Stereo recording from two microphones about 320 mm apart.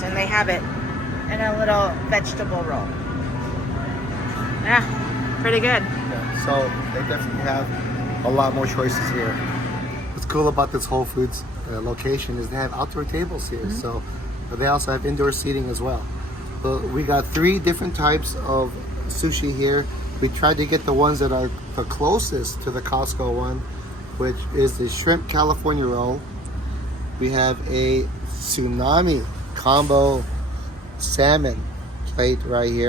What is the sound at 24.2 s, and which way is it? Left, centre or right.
Speech, centre.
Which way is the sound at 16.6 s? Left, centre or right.
Centre.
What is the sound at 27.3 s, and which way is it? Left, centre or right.
Speech, centre.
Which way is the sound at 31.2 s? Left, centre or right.
Centre.